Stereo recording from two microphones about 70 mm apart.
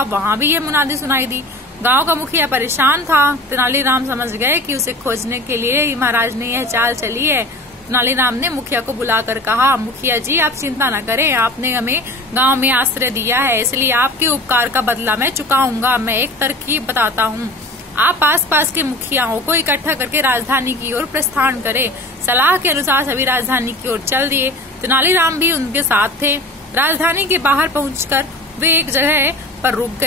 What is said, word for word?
वहां भी ये मुनादी सुनाई दी। गांव का मुखिया परेशान था। तेनालीराम समझ गए कि उसे खोजने के लिए महाराज ने यह चाल चली है। तेनालीराम ने मुखिया को बुलाकर कहा, मुखिया जी आप चिंता न करें, आपने हमें गांव में आश्रय दिया है, इसलिए आपके उपकार का बदला मैं चुकाऊंगा। मैं एक तरकीब बताता हूँ। आप आस पास के मुखियाओं को इकट्ठा करके राजधानी की ओर प्रस्थान करें। सलाह के अनुसार सभी राजधानी की ओर चल दिए। तेनालीराम भी उनके साथ थे। राजधानी के बाहर पहुंचकर वे एक जगह पर रुक गए।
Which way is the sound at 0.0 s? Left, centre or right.
Right.